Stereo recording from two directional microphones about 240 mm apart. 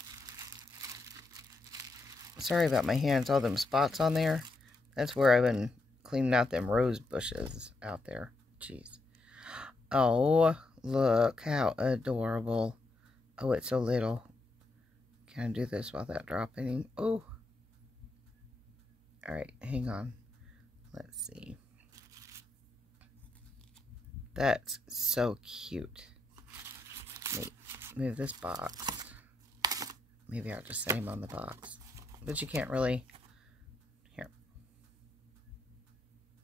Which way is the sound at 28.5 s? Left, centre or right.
Centre.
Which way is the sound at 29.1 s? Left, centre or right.
Centre.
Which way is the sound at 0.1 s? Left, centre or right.
Centre.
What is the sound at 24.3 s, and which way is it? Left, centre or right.
Speech, centre.